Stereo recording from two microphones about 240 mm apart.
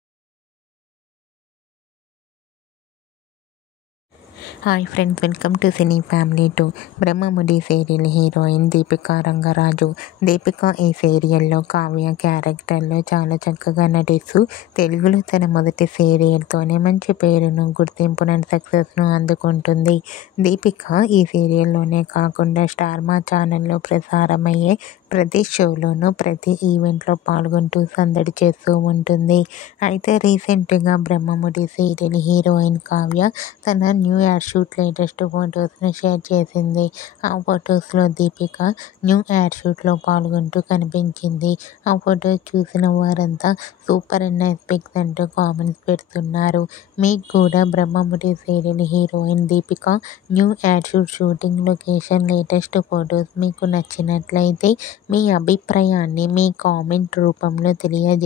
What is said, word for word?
Hi friends, welcome to cine family two. Brahmamudi serial heroine Deepika Rangaraju. Deepika ఈ సీరియల్లో కావ్య క్యారెక్టర్లో చాలా చక్కగా నటిస్తూ తెలుగులో తన మొదటి సీరియల్తోనే మంచి పేరును, గుర్తింపును, సక్సెస్ను అందుకుంటుంది. దీపిక ఈ సీరియల్లోనే కాకుండా స్టార్ మా ఛానల్లో ప్రసారమయ్యే ప్రతి షోలోనూ ప్రతి ఈవెంట్లో పాల్గొంటూ సందడి చేస్తూ ఉంటుంది. అయితే రీసెంట్గా బ్రహ్మముడి సీరియల్ హీరోయిన్ కావ్య తన new year shoot latest ఫొటోస్ను share చేసింది. ఆ ఫొటోస్లో దీపిక న్యూ ఇయర్ షూట్లో పాల్గొంటూ కనిపించింది. ఆ ఫొటోస్ చూసిన వారంతా సూపర్ అండ్ నైస్ పిక్స్ అంటూ కామెంట్స్ పెడుతున్నారు. మీకు కూడా Brahmamudi serial heroine Deepika new year shoot shooting location latest photos మీకు నచ్చినట్లయితే మీ అభిప్రాయాన్ని మీ కామెంట్ రూపంలో తెలియజేయండి.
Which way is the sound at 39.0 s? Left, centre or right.
Left.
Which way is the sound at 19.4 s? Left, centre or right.
Left.